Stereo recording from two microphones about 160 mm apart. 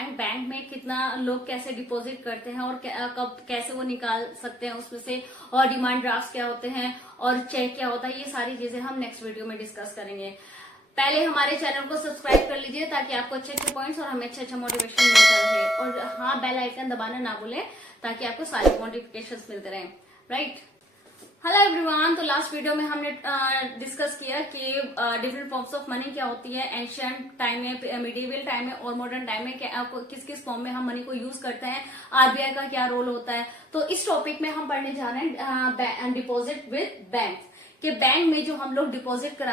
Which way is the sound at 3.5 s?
5° left (ahead or behind).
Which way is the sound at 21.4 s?
15° left (ahead or behind).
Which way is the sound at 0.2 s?
10° left (ahead or behind).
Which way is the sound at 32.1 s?
10° left (ahead or behind).